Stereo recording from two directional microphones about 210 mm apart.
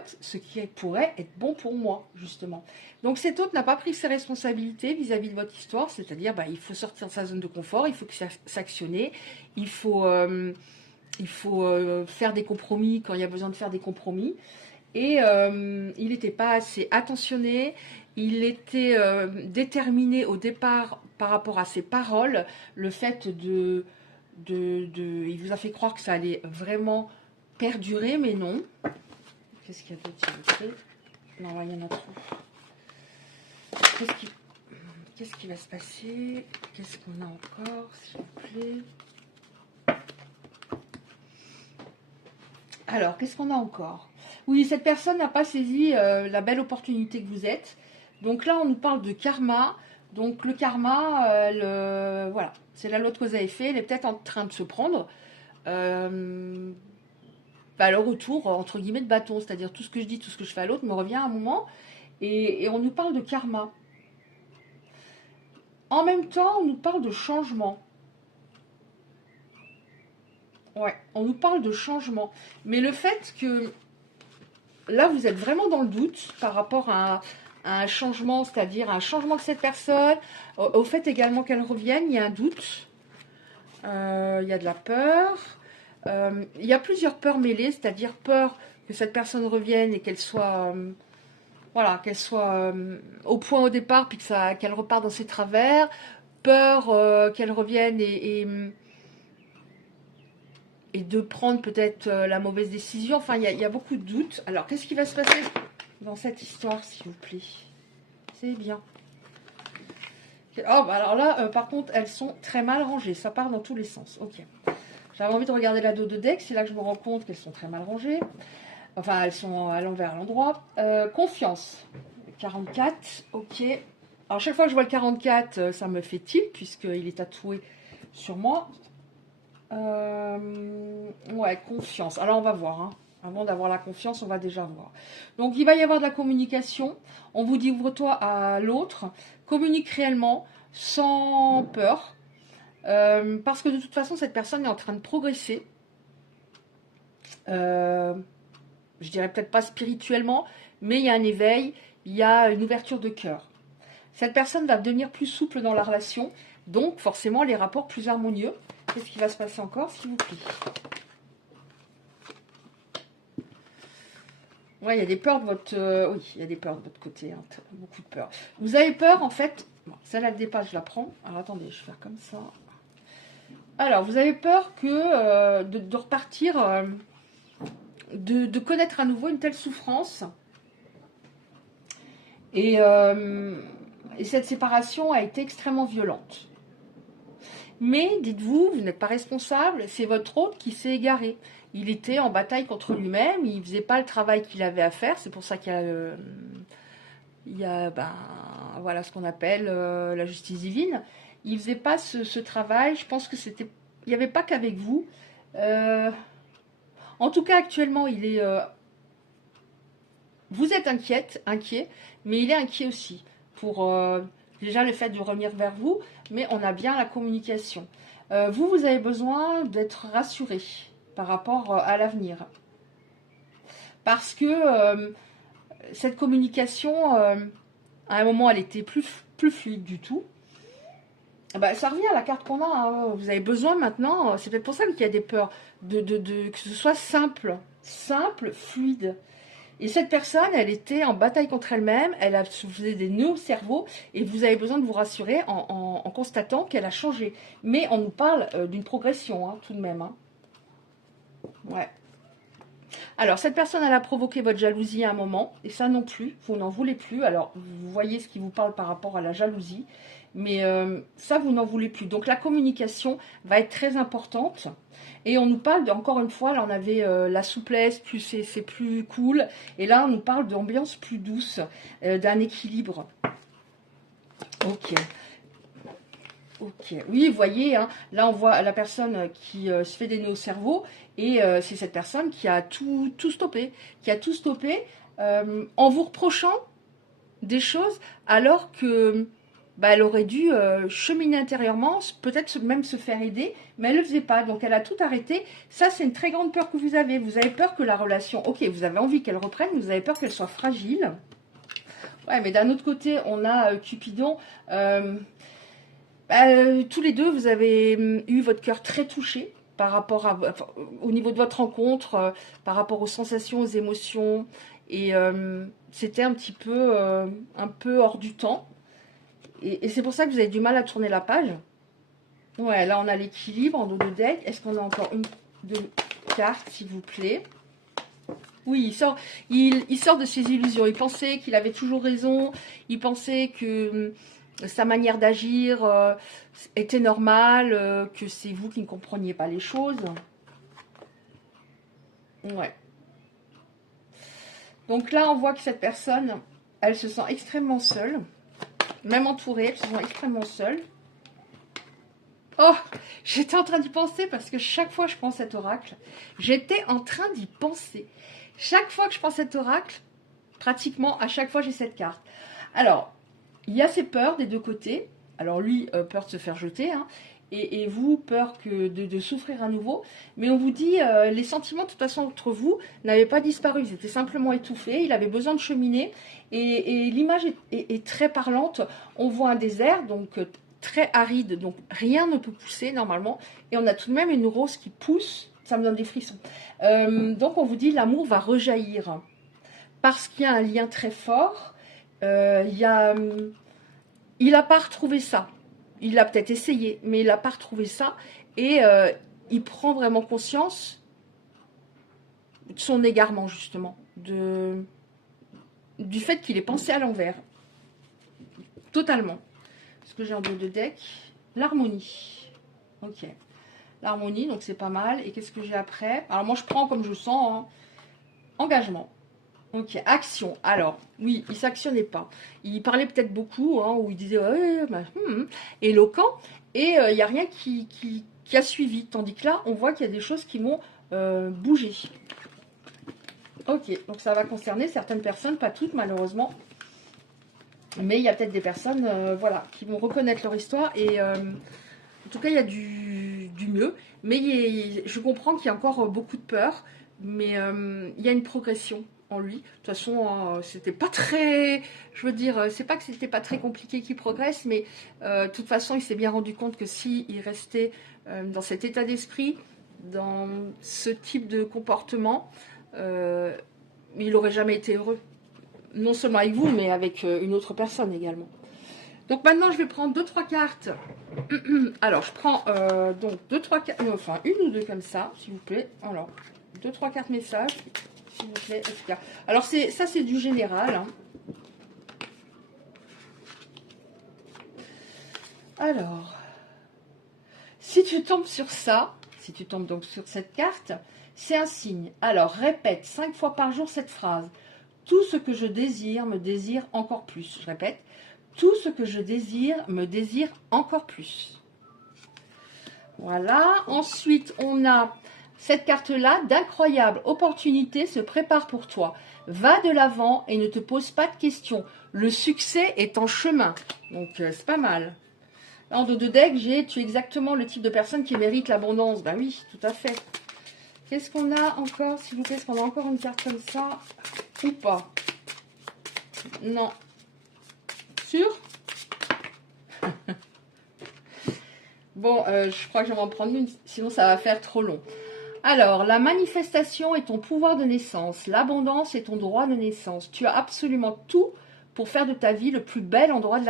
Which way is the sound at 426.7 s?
40° right (ahead or behind).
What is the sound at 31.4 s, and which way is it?
A woman's voice, 40° right (ahead or behind).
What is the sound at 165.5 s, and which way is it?
Speech, 35° right (ahead or behind).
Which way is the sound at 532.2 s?
40° right (ahead or behind).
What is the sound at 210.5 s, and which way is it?
Speech, 35° right (ahead or behind).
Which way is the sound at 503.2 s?
40° right (ahead or behind).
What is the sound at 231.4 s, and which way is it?
Speech, 30° right (ahead or behind).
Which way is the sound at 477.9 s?
20° right (ahead or behind).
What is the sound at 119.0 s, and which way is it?
Speech, 35° right (ahead or behind).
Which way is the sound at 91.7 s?
35° right (ahead or behind).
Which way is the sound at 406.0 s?
40° right (ahead or behind).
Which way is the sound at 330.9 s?
40° right (ahead or behind).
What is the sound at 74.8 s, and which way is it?
Speech, 35° right (ahead or behind).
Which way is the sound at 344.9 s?
35° right (ahead or behind).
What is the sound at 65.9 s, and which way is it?
Speech, 35° right (ahead or behind).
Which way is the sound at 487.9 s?
35° right (ahead or behind).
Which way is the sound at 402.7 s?
40° right (ahead or behind).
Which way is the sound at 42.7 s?
40° right (ahead or behind).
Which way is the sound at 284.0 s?
35° right (ahead or behind).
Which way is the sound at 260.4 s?
35° right (ahead or behind).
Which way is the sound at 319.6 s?
40° right (ahead or behind).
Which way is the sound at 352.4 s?
40° right (ahead or behind).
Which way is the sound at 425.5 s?
40° right (ahead or behind).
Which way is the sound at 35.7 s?
45° right (ahead or behind).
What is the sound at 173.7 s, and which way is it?
Speech, 35° right (ahead or behind).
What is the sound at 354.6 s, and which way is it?
Speech, 35° right (ahead or behind).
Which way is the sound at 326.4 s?
40° right (ahead or behind).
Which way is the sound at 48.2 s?
35° right (ahead or behind).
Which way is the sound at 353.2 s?
45° right (ahead or behind).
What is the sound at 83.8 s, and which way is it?
Speech, 45° right (ahead or behind).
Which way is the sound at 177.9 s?
40° right (ahead or behind).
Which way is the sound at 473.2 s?
45° right (ahead or behind).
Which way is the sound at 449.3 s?
45° right (ahead or behind).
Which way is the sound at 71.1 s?
35° right (ahead or behind).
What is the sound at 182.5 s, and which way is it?
Speech, 30° right (ahead or behind).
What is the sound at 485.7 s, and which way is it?
Speech, 40° right (ahead or behind).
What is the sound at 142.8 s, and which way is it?
Speech, 35° right (ahead or behind).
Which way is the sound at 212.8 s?
35° right (ahead or behind).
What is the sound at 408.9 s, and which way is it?
Speech, 40° right (ahead or behind).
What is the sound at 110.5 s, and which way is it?
Speech, 40° right (ahead or behind).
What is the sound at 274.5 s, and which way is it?
Speech, 15° right (ahead or behind).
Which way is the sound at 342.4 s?
35° right (ahead or behind).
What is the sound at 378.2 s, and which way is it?
A woman's voice, 35° right (ahead or behind).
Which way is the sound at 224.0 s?
30° right (ahead or behind).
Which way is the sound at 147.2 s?
35° right (ahead or behind).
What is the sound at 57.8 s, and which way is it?
Speech, 40° right (ahead or behind).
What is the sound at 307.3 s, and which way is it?
Speech, 40° right (ahead or behind).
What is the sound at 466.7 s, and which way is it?
Speech, 25° right (ahead or behind).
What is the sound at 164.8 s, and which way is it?
Speech, 40° right (ahead or behind).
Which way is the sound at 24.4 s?
35° right (ahead or behind).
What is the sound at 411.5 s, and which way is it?
Speech, 35° right (ahead or behind).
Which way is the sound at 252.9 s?
35° right (ahead or behind).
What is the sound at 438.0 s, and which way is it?
Speech, 30° right (ahead or behind).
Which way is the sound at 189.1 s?
40° right (ahead or behind).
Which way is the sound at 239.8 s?
30° right (ahead or behind).